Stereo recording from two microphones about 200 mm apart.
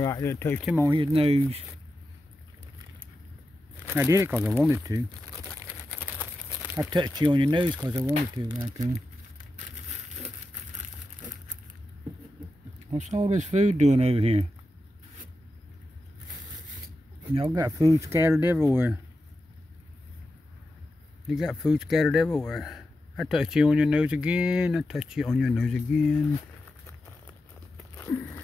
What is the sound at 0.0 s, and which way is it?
Speech, 15° left (ahead or behind).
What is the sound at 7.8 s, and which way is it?
Speech, 10° right (ahead or behind).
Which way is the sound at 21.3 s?
5° right (ahead or behind).